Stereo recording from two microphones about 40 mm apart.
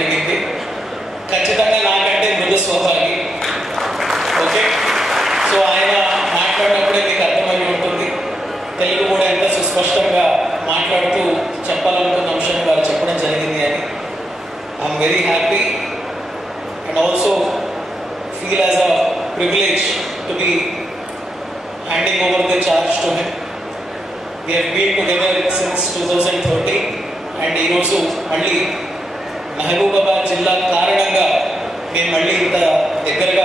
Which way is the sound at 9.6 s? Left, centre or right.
Right.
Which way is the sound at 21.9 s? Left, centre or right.
Centre.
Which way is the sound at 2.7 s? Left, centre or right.
Centre.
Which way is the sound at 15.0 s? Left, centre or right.
Centre.